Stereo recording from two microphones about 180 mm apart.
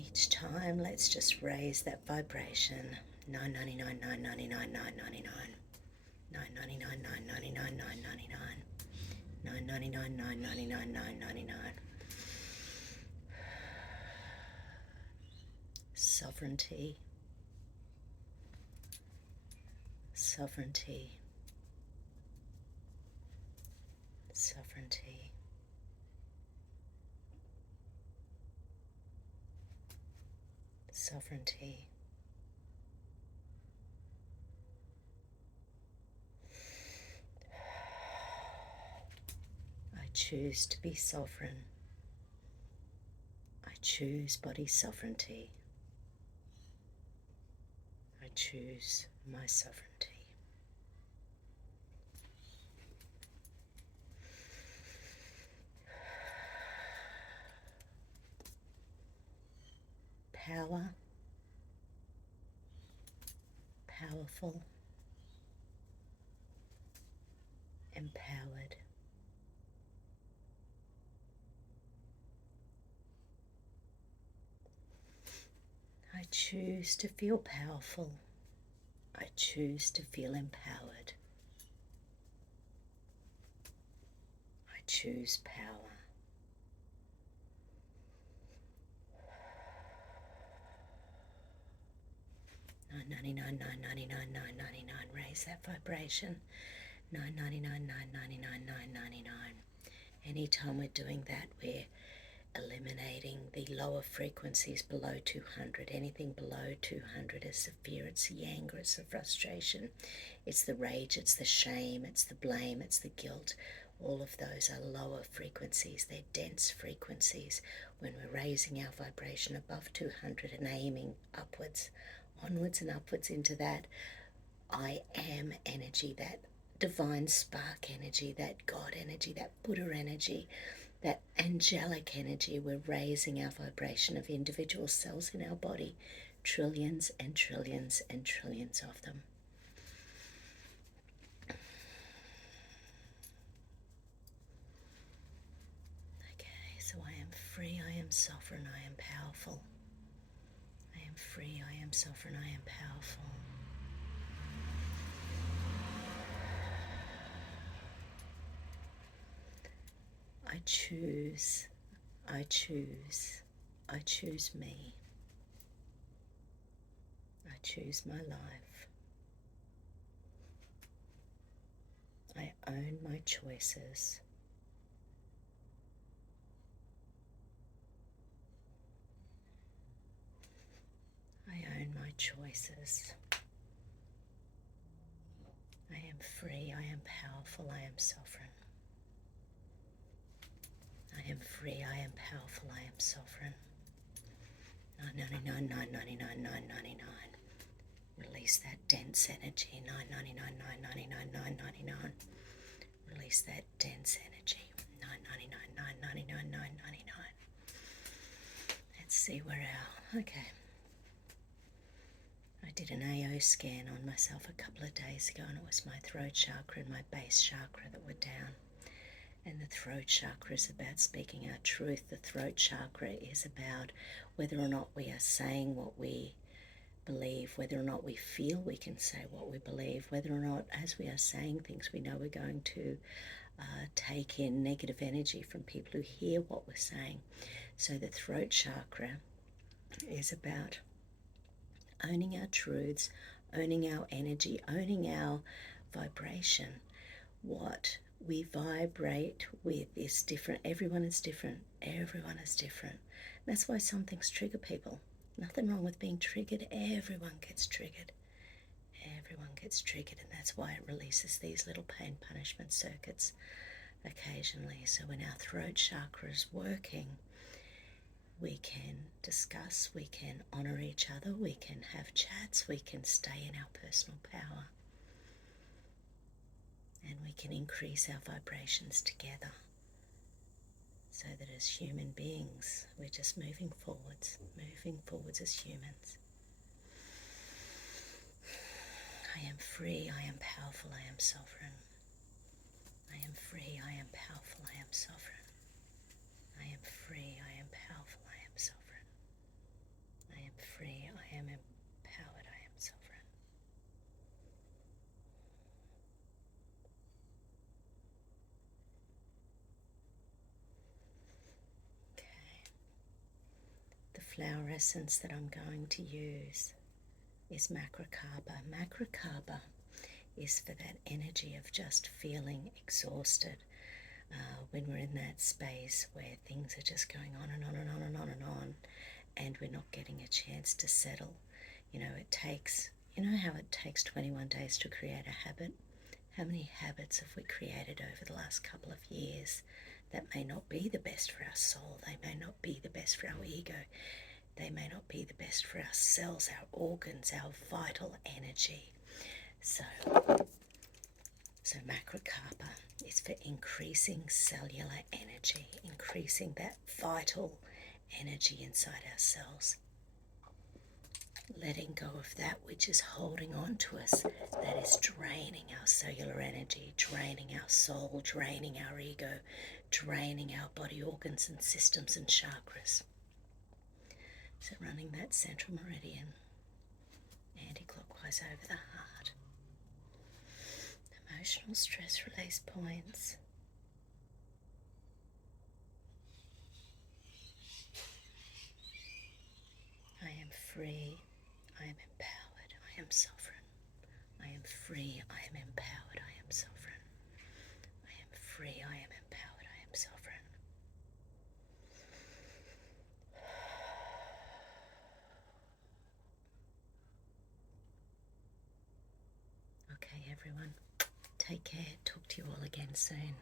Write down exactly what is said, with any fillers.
Each time, let's just raise that vibration. nine ninety-nine, nine ninety-nine, nine ninety-nine. nine ninety-nine, nine ninety-nine, nine ninety-nine. nine ninety-nine, nine ninety-nine, nine ninety-nine. Sovereignty. Sovereignty. Sovereignty. Sovereignty. I choose to be sovereign. I choose body sovereignty. I choose my sovereignty. Power, powerful, empowered. I choose to feel powerful. I choose to feel empowered. I choose power. nine ninety-nine, nine ninety-nine, nine ninety-nine. Raise that vibration. nine ninety-nine, nine ninety-nine, nine ninety-nine. Anytime we're doing that, we're eliminating the lower frequencies below two hundred. Anything below two hundred is the fear, it's the anger, it's the frustration, it's the rage, it's the shame, it's the blame, it's the guilt. All of those are lower frequencies. They're dense frequencies. When we're raising our vibration above two hundred and aiming upwards, onwards and upwards into that I am energy, that divine spark energy, that God energy, that Buddha energy, that angelic energy, we're raising our vibration of individual cells in our body, trillions and trillions and trillions of them. Okay, so I am free, I am sovereign, I am powerful. I am free, I am sovereign, I am powerful. I choose, I choose, I choose me. I choose my life. I own my choices. I own my choices. I am free, I am powerful, I am sovereign. I am free, I am powerful, I am sovereign. nine ninety-nine, nine ninety-nine, nine ninety-nine. Release that dense energy. nine ninety-nine, nine ninety-nine, nine ninety-nine. Release that dense energy. nine ninety-nine, nine ninety-nine, nine ninety-nine. Let's see where our... Okay. I did an A O scan on myself a couple of days ago, and it was my throat chakra and my base chakra that were down. And the throat chakra is about speaking our truth. The throat chakra is about whether or not we are saying what we believe, whether or not we feel we can say what we believe, whether or not as we are saying things we know we're going to uh, take in negative energy from people who hear what we're saying. So the throat chakra is about owning our truths, owning our energy, owning our vibration. What we vibrate with is different. Everyone is different. Everyone is different. That's why some things trigger people. Nothing wrong with being triggered. Everyone gets triggered. Everyone gets triggered, and that's why it releases these little pain punishment circuits occasionally. So when our throat chakra is working, we can discuss, we can honor each other, we can have chats, we can stay in our personal power, and we can increase our vibrations together so that as human beings we're just moving forwards, moving forwards as humans. I am free, I am powerful, I am sovereign. I am free, I am powerful, I am sovereign. I am free, I am powerful, I am sovereign. I am free, I am empowered, I am sovereign. Okay. The flower essence that I'm going to use is Macrocarpa. Macrocarpa is for that energy of just feeling exhausted. Uh, when we're in that space where things are just going on and on and on and on and on, and we're not getting a chance to settle. You know, it takes, you know how it takes twenty-one days to create a habit? How many habits have we created over the last couple of years that may not be the best for our soul? They may not be the best for our ego. They may not be the best for our cells, our organs, our vital energy. So, so Macrocarpa is for increasing cellular energy, increasing that vital energy inside our cells. Letting go of that which is holding on to us, that is draining our cellular energy, draining our soul, draining our ego, draining our body organs and systems and chakras. So running that central meridian anti-clockwise over the heart. Emotional stress release points. I am free, I am empowered, I am sovereign. I am free, I am empowered, I am sovereign. I am free, I am empowered, I am sovereign. Okay, everyone, take care. Talk to you all again soon.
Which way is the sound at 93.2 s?
Centre (ahead or behind).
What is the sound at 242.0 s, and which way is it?
Speech, 5° right (ahead or behind).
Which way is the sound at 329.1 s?
5° right (ahead or behind).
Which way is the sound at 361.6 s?
5° right (ahead or behind).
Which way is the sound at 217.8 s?
5° right (ahead or behind).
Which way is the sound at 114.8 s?
Centre (ahead or behind).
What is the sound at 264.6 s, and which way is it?
Speech, 5° right (ahead or behind).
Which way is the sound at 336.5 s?
5° right (ahead or behind).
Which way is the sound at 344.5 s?
5° right (ahead or behind).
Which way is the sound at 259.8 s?
5° right (ahead or behind).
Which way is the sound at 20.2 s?
Centre (ahead or behind).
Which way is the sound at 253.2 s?
5° right (ahead or behind).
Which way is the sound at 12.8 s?
5° right (ahead or behind).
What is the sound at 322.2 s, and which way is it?
Speech, 5° right (ahead or behind).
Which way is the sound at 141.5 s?
5° right (ahead or behind).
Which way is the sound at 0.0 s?
5° right (ahead or behind).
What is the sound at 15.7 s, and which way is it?
Speech, centre (ahead or behind).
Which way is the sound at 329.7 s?
5° right (ahead or behind).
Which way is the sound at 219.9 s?
5° right (ahead or behind).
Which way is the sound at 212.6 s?
5° right (ahead or behind).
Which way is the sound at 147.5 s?
5° right (ahead or behind).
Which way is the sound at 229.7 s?
5° right (ahead or behind).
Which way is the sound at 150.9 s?
5° right (ahead or behind).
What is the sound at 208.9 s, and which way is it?
Speech, 5° right (ahead or behind).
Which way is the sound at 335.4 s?
Centre (ahead or behind).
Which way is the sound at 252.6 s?
5° right (ahead or behind).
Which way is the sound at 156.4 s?
Centre (ahead or behind).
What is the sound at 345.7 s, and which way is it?
Speech, 5° right (ahead or behind).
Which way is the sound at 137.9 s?
5° right (ahead or behind).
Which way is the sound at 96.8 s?
5° right (ahead or behind).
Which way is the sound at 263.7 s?
10° right (ahead or behind).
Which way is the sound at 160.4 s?
5° right (ahead or behind).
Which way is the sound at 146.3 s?
5° right (ahead or behind).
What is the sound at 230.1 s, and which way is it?
Speech, 5° right (ahead or behind).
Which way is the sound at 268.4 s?
5° right (ahead or behind).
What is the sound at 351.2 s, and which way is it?
Speech, 5° right (ahead or behind).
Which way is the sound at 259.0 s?
5° right (ahead or behind).